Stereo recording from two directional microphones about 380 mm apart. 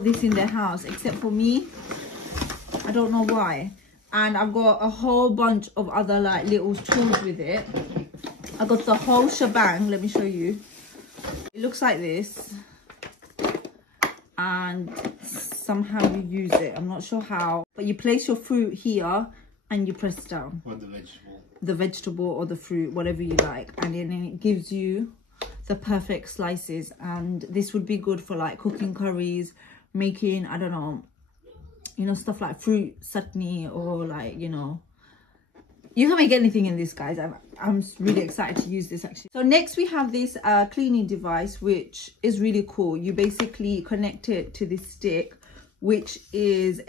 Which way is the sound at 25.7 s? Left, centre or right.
Centre.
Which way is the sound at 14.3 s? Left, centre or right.
Centre.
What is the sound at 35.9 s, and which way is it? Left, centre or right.
Speech, centre.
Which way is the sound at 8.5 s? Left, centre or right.
Centre.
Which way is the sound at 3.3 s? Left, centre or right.
Centre.